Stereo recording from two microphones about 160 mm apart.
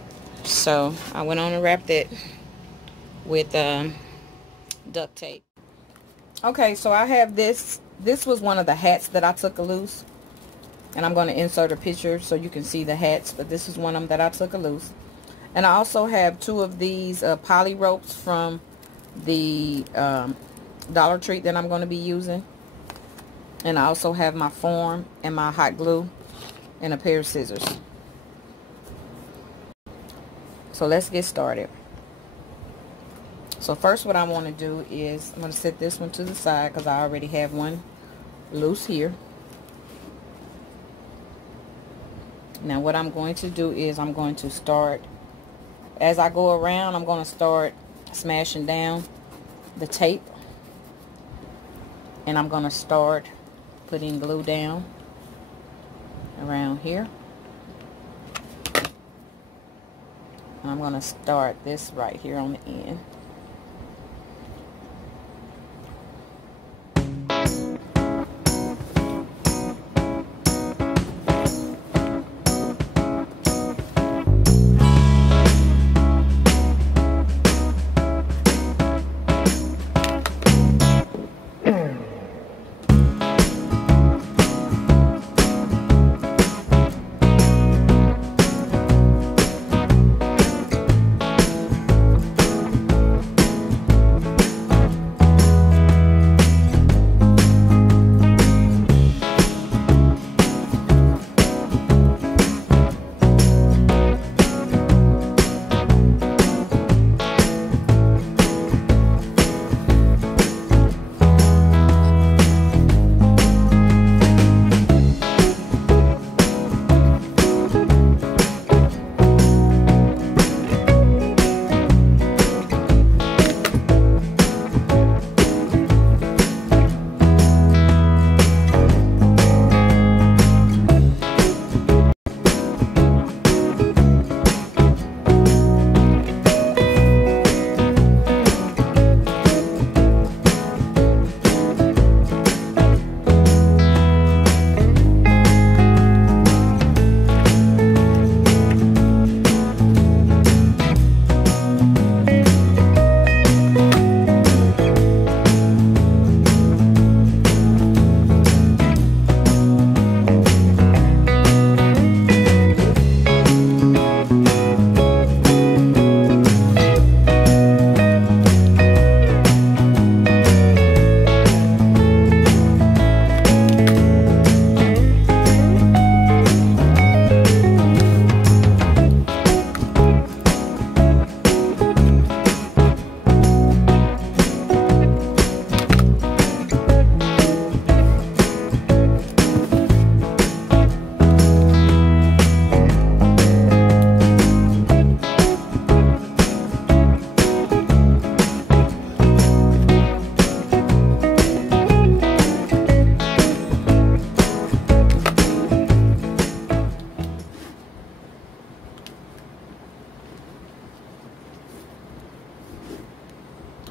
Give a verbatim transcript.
So I went on and wrapped it with um, duct tape. Okay, so I have this. This was one of the hats that I took loose. And I'm going to insert a picture so you can see the hats. But this is one of them that I took loose. And I also have two of these uh, poly ropes from the um, Dollar Tree that I'm going to be using. And I also have my form and my hot glue and a pair of scissors. So let's get started. So first what I want to do is I'm going to set this one to the side because I already have one loose here. Now what I'm going to do is I'm going to start, as I go around, I'm going to start smashing down the tape. And I'm going to start putting glue down around here. I'm going to start this right here on the end.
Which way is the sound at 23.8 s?
45° left (ahead or behind).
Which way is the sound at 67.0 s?
Centre (ahead or behind).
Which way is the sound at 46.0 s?
40° left (ahead or behind).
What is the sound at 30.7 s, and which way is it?
A woman's voice, 15° left (ahead or behind).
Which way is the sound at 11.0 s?
45° left (ahead or behind).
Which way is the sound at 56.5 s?
45° left (ahead or behind).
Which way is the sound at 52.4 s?
45° left (ahead or behind).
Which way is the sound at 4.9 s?
5° left (ahead or behind).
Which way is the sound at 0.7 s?
Centre (ahead or behind).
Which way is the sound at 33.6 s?
50° left (ahead or behind).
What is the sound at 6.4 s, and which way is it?
Speech, 50° left (ahead or behind).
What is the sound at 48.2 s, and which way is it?
Speech, 40° left (ahead or behind).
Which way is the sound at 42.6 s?
50° left (ahead or behind).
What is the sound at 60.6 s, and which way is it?
Speech, 45° left (ahead or behind).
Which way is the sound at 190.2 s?
Centre (ahead or behind).